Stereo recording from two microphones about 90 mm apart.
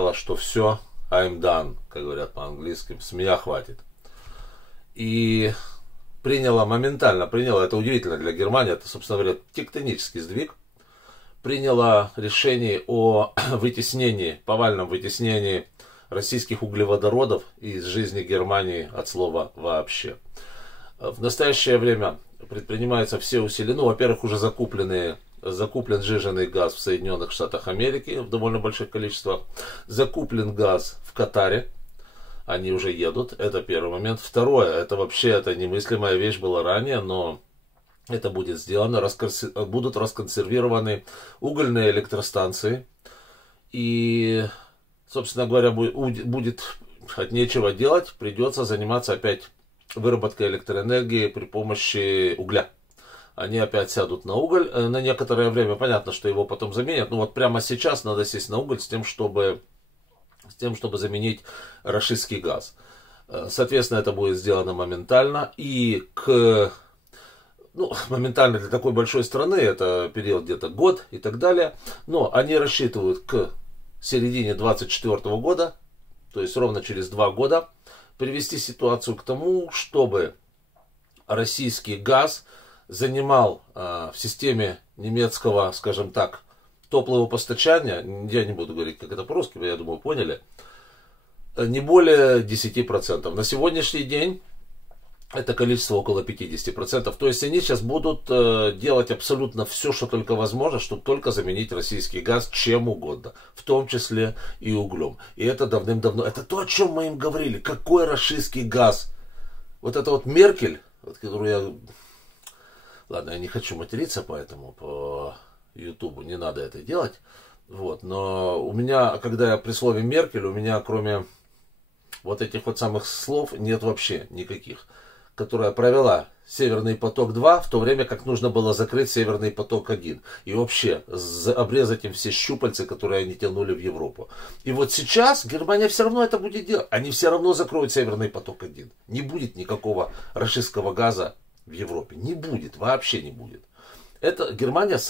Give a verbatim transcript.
что все, I'm done, как говорят по-английски, с меня хватит. И приняла, моментально приняла, это удивительно для Германии, это, собственно говоря, тектонический сдвиг, приняла решение о вытеснении, повальном вытеснении российских углеводородов из жизни Германии от слова вообще. В настоящее время предпринимаются все усилия, ну, во-первых, уже закупленные Закуплен сжиженный газ в Соединенных Штатах Америки в довольно больших количествах. Закуплен газ в Катаре. Они уже едут. Это первый момент. Второе. Это вообще это немыслимая вещь была ранее, но это будет сделано. Расконсер... Будут расконсервированы угольные электростанции. И, собственно говоря, будет от нечего делать. Придется заниматься опять выработкой электроэнергии при помощи угля. Они опять сядут на уголь на некоторое время. Понятно, что его потом заменят. Но вот прямо сейчас надо сесть на уголь с тем, чтобы, с тем, чтобы заменить рашистский газ. Соответственно, это будет сделано моментально. И к, ну, моментально для такой большой страны, это период где-то год и так далее. Но они рассчитывают к середине двадцать четвёртого года, то есть ровно через два года, привести ситуацию к тому, чтобы российский газ занимал э, в системе немецкого, скажем так, топлого постачания, я не буду говорить, как это по-русски, я думаю, поняли, не более десяти процентов. На сегодняшний день это количество около пятидесяти процентов. То есть они сейчас будут э, делать абсолютно все, что только возможно, чтобы только заменить российский газ чем угодно, в том числе и углем. И это давным-давно, это то, о чем мы им говорили, какой рашистский газ. Вот это вот Меркель, вот, которую я... Ладно, я не хочу материться, поэтому по Ютубу не надо это делать. Вот, но у меня, когда я при слове Меркель, у меня кроме вот этих вот самых слов нет вообще никаких. Которая провела Северный поток-два, в то время как нужно было закрыть Северный поток-один. И вообще обрезать им все щупальцы, которые они тянули в Европу. И вот сейчас Германия все равно это будет делать. Они все равно закроют Северный поток-один. Не будет никакого рашистского газа в Европе. Не будет, вообще не будет. Это Германия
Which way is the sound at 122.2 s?
20° left (ahead or behind).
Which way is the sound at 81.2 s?
20° left (ahead or behind).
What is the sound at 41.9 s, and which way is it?
Speech, 25° left (ahead or behind).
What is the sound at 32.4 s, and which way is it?
Speech, 30° left (ahead or behind).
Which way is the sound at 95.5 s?
15° left (ahead or behind).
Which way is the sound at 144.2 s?
20° left (ahead or behind).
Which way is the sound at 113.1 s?
20° left (ahead or behind).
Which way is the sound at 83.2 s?
15° left (ahead or behind).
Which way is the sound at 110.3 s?
10° left (ahead or behind).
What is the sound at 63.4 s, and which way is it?
Speech, 25° left (ahead or behind).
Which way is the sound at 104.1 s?
20° left (ahead or behind).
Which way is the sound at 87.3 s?
15° left (ahead or behind).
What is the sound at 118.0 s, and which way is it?
Speech, 15° left (ahead or behind).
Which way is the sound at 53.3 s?
20° left (ahead or behind).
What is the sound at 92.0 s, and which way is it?
Speech, 10° left (ahead or behind).